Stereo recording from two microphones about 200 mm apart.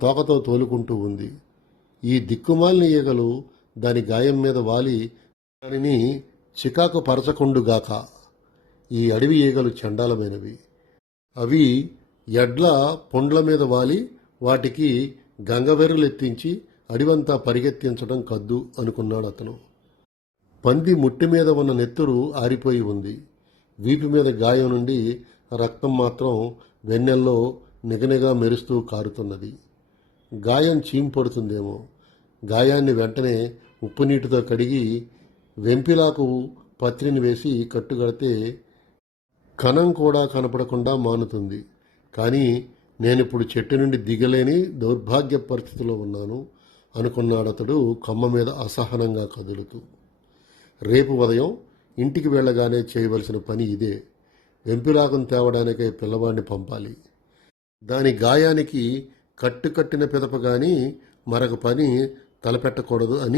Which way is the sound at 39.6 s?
40° left (ahead or behind).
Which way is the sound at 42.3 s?
45° left (ahead or behind).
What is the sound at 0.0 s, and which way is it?
A man's voice, 45° left (ahead or behind).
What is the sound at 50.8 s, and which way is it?
Speech, 45° left (ahead or behind).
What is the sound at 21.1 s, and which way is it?
A man's voice, 40° left (ahead or behind).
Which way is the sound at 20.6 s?
40° left (ahead or behind).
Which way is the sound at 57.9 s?
40° left (ahead or behind).